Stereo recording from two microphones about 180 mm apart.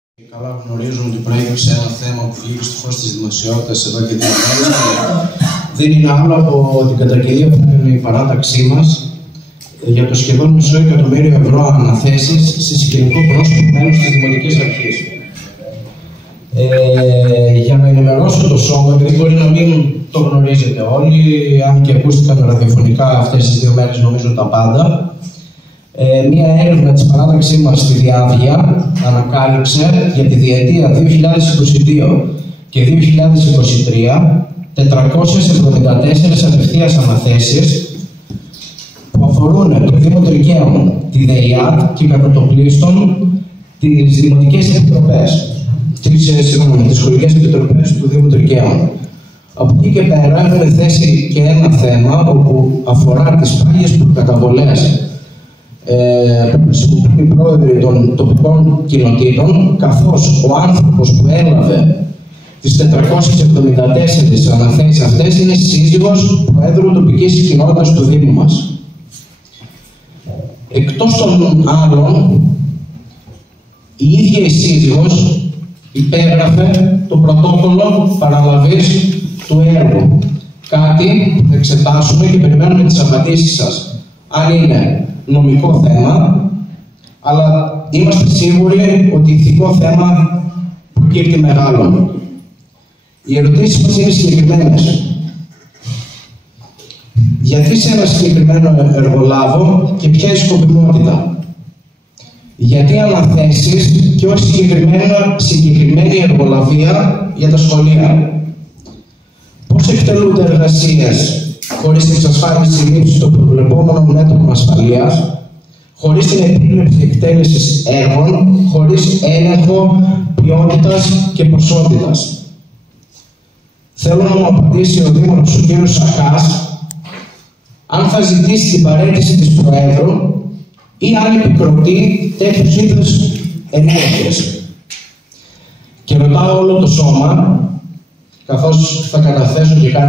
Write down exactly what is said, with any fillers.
Καλά γνωρίζουμε ότι προέκυψε ένα θέμα που βγήκε στο φως της δημοσιότητας εδώ και δύο μέρες. Δεν είναι άλλο από την καταγγελία που έκανε η παράταξή μας για το σχεδόν μισό εκατομμύριο ευρώ αναθέσεις σε συγγενικό πρόσωπο μέλος της Δημοτικής Αρχής. Ε, για να ενημερώσω το σώμα, επειδή μπορεί να μην το γνωρίζετε όλοι, αν και ακούστηκαν ραδιοφωνικά αυτές τις δύο μέρες, νομίζω τα πάντα. Ε, μία έρευνα της παράταξής μας στη Διάβγεια ανακάλυψε για τη διετία δύο χιλιάδες είκοσι δύο και δύο χιλιάδες είκοσι τρία τετρακόσιες εβδομήντα τέσσερις απευθείας αναθέσεις που αφορούν το Δήμο Τρικαίων, τη ΔΕΙΑΤ και κατά το πλήστον τις Δημοτικές Επιτροπές, τις, συγγνώμη, τις Σχολικές Επιτροπές του Δήμου Τρικαίων. Από εκεί και πέρα έχουμε θέσει και ένα θέμα όπου αφορά τις πάγιες προκαταβολές Ε, οι πρόεδροι των τοπικών κοινοτήτων, καθώς ο άνθρωπος που έλαβε τις τετρακόσιες εβδομήντα τέσσερις αναθέσεις αυτές είναι σύζυγος προέδρου τοπικής κοινότητας του Δήμου μας. Εκτός των άλλων, η ίδια η σύζυγος υπέγραφε το πρωτόκολλο παραλαβής του έργου. Κάτι που θα εξετάσουμε και περιμένουμε τις απαντήσεις σας. Αν είναι νομικό θέμα, αλλά είμαστε σίγουροι ότι ηθικό θέμα προκύπτει μεγάλο. Οι ερωτήσεις μας είναι συγκεκριμένες. Γιατί σε ένα συγκεκριμένο εργολάβο και ποια η σκοπιμότητα? Γιατί αναθέσεις και όχι συγκεκριμένη εργολαβία για τα σχολεία? Πώς εκτελούνται εργασίες χωρίς την εξασφάλιση λήψης των προβλεπόμενων μέτρων ασφαλείας, χωρίς την επίβλεψη εκτέλεσης έργων, χωρίς έλεγχο ποιότητας και ποσότητας? Θέλω να μου απαντήσει ο Δήμαρχος, ο κ. Σαχάς, αν θα ζητήσει την παραίτηση της Προέδρου ή αν επικροτεί τέτοιους είδους ενέργειες. Και ρωτάω όλο το σώμα, καθώς θα καταθέσω και κάτι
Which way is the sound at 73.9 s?
30° left (ahead or behind).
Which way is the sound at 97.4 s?
30° left (ahead or behind).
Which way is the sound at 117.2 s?
30° left (ahead or behind).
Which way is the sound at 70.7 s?
30° left (ahead or behind).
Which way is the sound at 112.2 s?
30° left (ahead or behind).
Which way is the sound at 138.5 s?
30° left (ahead or behind).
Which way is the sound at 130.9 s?
30° left (ahead or behind).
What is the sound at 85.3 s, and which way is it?
A man's voice, 30° left (ahead or behind).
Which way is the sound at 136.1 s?
30° left (ahead or behind).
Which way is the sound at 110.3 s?
30° left (ahead or behind).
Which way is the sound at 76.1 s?
30° left (ahead or behind).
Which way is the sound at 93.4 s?
30° left (ahead or behind).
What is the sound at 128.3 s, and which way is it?
A man's voice, 30° left (ahead or behind).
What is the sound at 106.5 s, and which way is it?
A man's voice, 30° left (ahead or behind).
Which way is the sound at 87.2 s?
30° left (ahead or behind).